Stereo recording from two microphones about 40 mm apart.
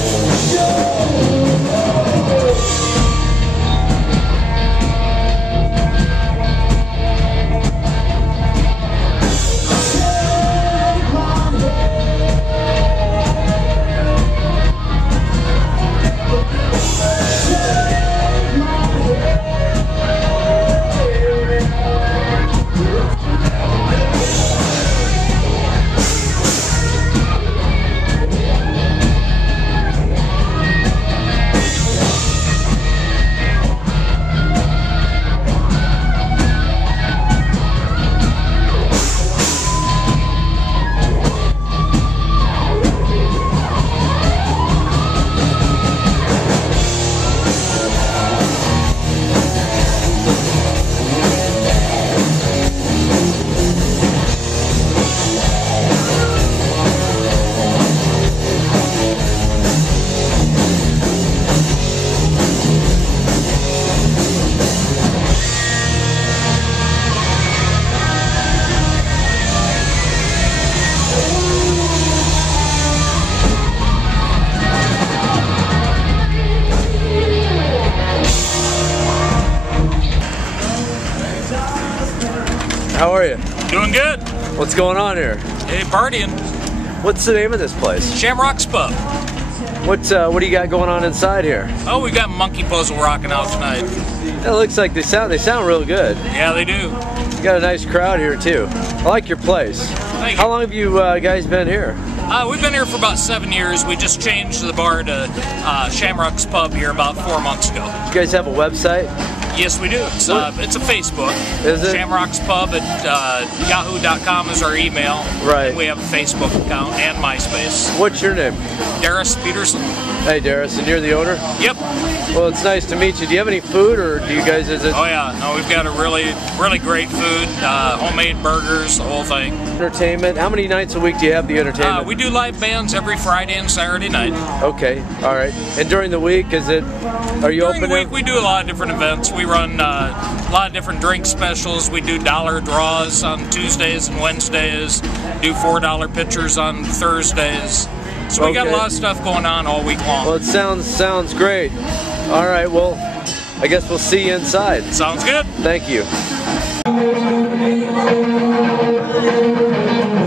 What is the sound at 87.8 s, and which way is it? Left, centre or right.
Speech, centre.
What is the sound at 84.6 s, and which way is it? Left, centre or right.
Speech, centre.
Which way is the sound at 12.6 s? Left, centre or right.
Centre.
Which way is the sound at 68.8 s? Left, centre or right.
Centre.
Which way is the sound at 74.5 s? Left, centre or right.
Centre.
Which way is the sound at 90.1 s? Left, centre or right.
Centre.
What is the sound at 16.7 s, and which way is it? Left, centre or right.
Music, centre.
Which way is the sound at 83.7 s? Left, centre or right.
Centre.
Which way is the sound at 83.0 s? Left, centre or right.
Centre.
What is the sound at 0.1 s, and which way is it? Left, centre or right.
Music, centre.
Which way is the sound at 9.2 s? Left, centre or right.
Centre.